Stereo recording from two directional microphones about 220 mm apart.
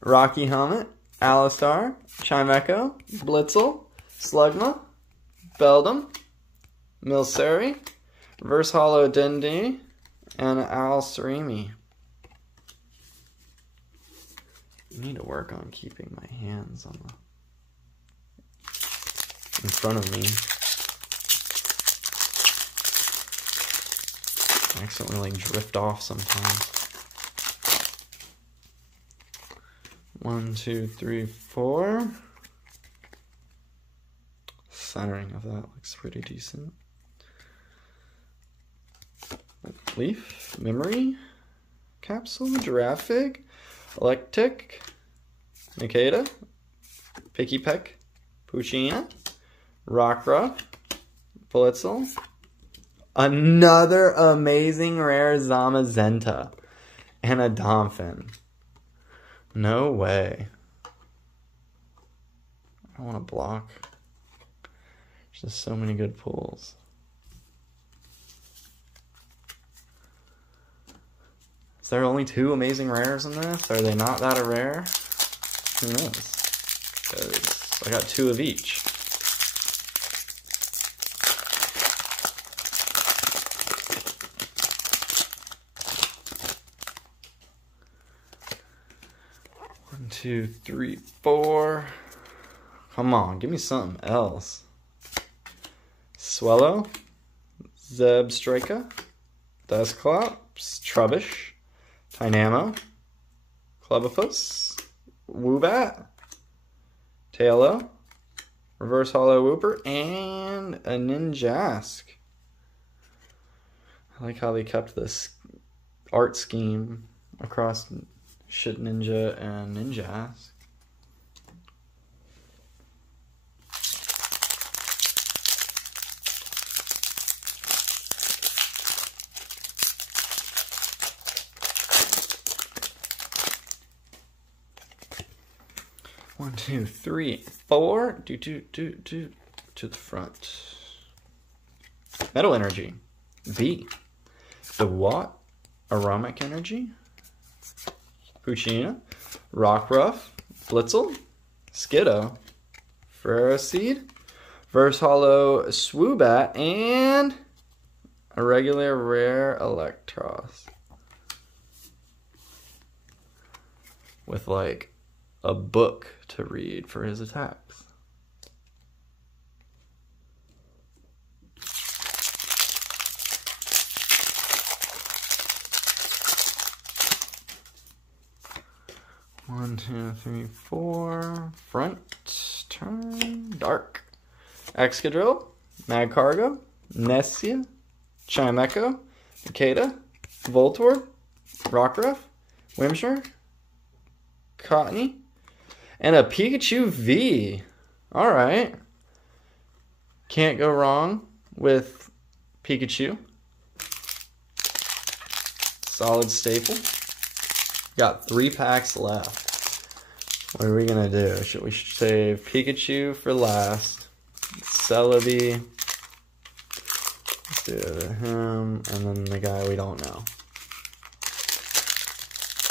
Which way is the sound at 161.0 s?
15° left (ahead or behind).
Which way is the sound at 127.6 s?
10° left (ahead or behind).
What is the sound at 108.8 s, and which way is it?
Speech, centre (ahead or behind).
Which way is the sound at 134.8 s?
10° left (ahead or behind).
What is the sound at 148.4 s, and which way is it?
Speech, centre (ahead or behind).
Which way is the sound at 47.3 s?
5° right (ahead or behind).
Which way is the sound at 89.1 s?
Centre (ahead or behind).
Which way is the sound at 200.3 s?
5° left (ahead or behind).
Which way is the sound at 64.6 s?
Centre (ahead or behind).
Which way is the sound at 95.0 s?
15° left (ahead or behind).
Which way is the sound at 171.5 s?
5° right (ahead or behind).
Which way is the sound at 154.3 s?
5° right (ahead or behind).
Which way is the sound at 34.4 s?
Centre (ahead or behind).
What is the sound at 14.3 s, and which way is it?
Speech, 10° left (ahead or behind).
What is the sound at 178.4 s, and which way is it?
Chopping, 15° left (ahead or behind).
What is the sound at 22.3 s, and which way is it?
Crumpling, 10° left (ahead or behind).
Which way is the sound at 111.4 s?
Centre (ahead or behind).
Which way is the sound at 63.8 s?
15° left (ahead or behind).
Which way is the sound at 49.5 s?
Centre (ahead or behind).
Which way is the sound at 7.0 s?
Centre (ahead or behind).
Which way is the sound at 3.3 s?
25° left (ahead or behind).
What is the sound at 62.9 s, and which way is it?
Speech, centre (ahead or behind).